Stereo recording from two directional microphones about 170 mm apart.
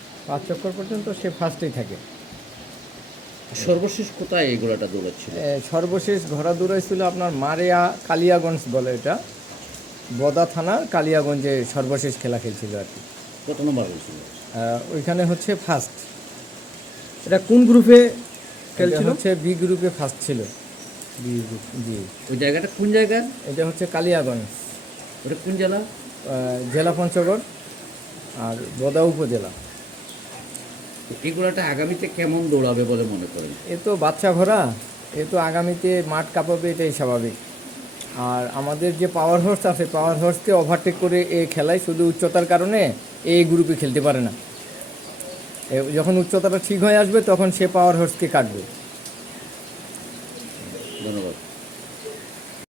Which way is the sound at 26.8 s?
15° right (ahead or behind).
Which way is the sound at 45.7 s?
15° right (ahead or behind).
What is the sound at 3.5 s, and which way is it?
Speech, 45° right (ahead or behind).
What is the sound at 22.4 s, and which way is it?
Speech, 65° right (ahead or behind).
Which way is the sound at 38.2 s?
15° right (ahead or behind).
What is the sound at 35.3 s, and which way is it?
Speech, 15° right (ahead or behind).